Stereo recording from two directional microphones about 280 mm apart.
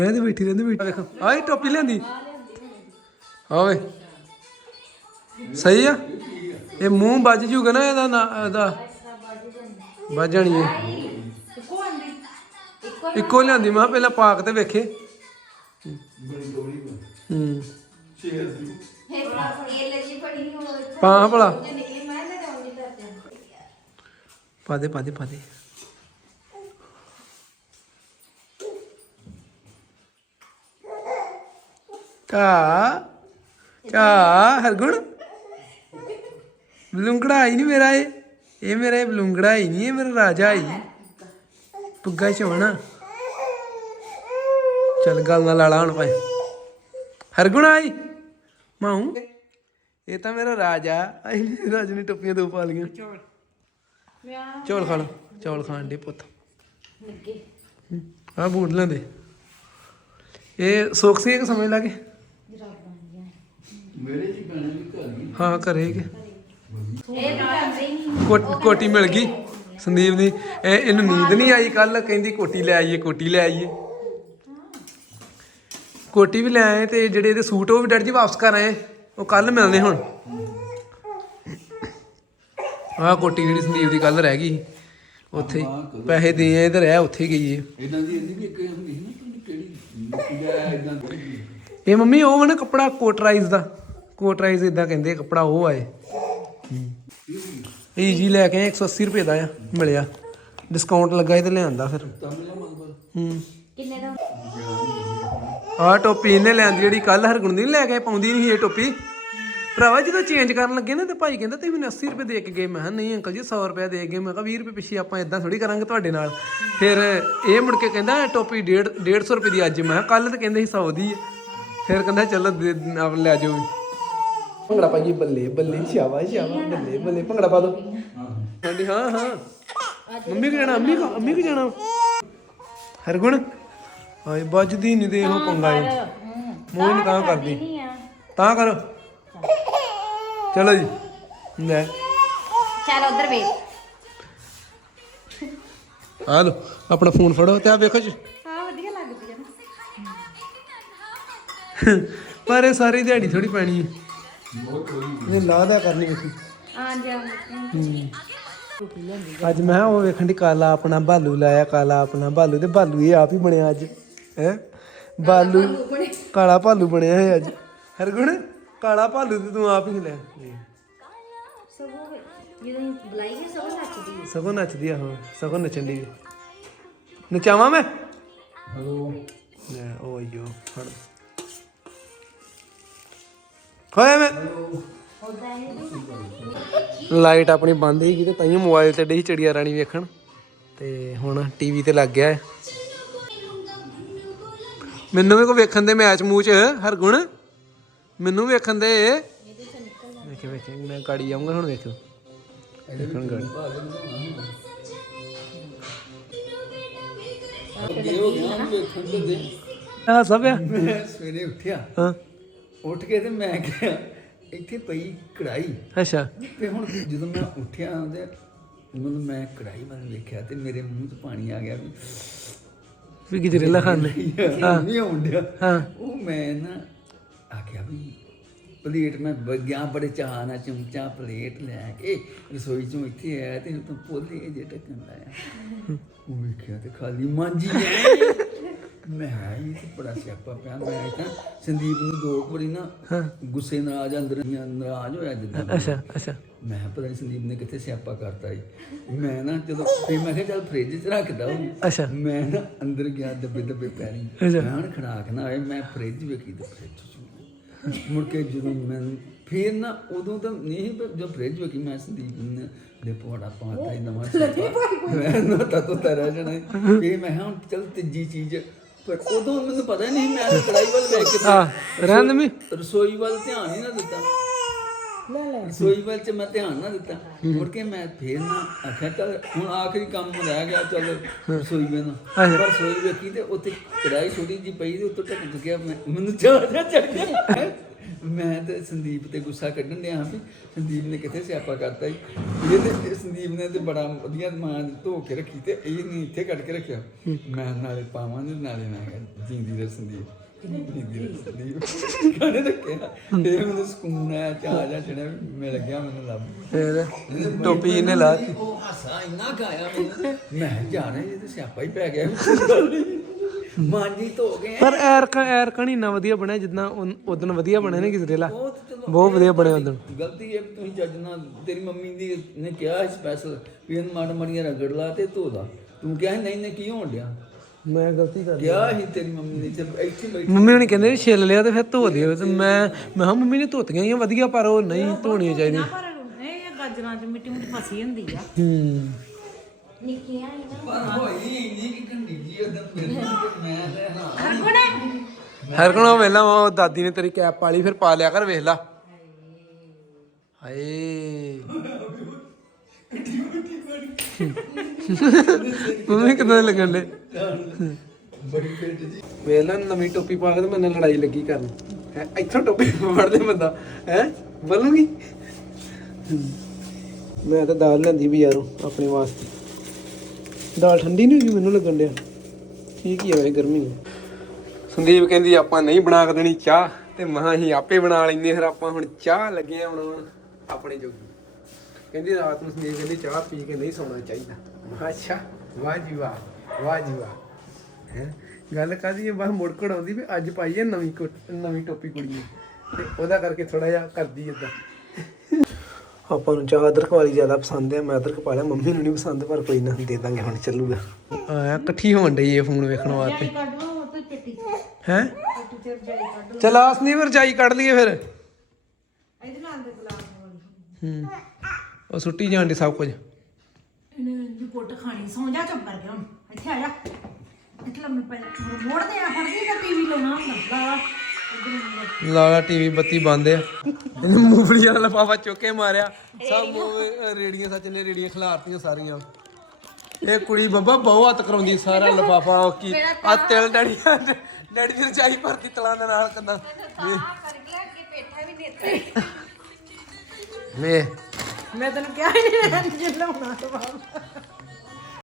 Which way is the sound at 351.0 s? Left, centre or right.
Centre.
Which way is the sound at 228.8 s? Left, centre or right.
Centre.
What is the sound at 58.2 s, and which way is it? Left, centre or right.
Speech, centre.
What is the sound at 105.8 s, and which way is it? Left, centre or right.
A woman's voice, centre.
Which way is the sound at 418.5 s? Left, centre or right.
Centre.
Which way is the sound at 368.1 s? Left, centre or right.
Centre.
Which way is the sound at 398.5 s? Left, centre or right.
Centre.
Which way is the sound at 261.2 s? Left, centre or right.
Centre.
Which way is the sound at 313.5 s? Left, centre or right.
Centre.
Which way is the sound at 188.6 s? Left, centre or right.
Centre.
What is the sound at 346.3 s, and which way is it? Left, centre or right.
Speech, centre.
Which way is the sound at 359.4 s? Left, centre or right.
Centre.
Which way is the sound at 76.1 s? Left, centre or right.
Centre.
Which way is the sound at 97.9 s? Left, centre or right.
Centre.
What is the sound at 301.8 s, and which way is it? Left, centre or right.
Speech, centre.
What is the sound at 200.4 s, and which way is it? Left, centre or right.
Speech, centre.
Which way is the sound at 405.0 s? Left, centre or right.
Centre.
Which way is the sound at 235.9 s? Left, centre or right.
Centre.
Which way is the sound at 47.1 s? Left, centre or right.
Centre.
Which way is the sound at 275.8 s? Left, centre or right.
Centre.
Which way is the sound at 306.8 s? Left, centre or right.
Centre.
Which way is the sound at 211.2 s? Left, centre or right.
Centre.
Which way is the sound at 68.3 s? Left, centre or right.
Centre.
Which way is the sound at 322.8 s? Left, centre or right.
Centre.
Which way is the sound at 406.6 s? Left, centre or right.
Centre.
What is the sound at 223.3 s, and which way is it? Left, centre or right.
A man's voice, centre.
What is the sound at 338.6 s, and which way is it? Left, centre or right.
Speech, centre.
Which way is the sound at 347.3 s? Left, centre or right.
Centre.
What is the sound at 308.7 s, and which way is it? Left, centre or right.
A man's voice, left.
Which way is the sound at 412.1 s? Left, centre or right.
Centre.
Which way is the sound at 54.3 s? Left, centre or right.
Centre.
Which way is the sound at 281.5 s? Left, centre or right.
Centre.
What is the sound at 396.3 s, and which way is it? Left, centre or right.
Speech, centre.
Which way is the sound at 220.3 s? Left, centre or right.
Centre.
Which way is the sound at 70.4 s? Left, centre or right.
Centre.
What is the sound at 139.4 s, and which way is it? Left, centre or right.
Laughter, centre.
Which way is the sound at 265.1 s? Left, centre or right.
Centre.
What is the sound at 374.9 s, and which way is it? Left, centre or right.
Speech, centre.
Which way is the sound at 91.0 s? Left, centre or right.
Centre.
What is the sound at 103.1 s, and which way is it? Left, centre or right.
A man's voice, centre.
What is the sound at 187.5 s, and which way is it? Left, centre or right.
A man's voice, centre.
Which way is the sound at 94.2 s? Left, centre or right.
Centre.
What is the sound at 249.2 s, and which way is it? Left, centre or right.
A man's voice, centre.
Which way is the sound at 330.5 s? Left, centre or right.
Centre.